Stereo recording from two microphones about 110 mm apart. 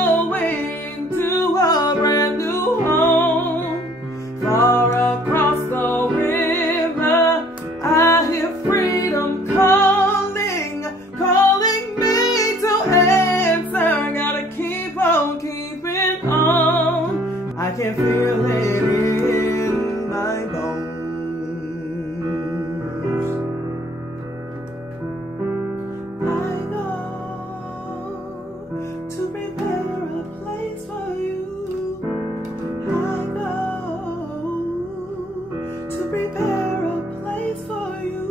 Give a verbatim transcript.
Going to a brand new home, far across the river. I hear freedom calling, calling me to answer. Gotta keep on keeping on. I can feel it in my bones. I know to prepare a place for you. I know to prepare a place for you.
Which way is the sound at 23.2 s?
25° right (ahead or behind).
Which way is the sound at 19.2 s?
25° left (ahead or behind).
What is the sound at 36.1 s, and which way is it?
Music, 25° left (ahead or behind).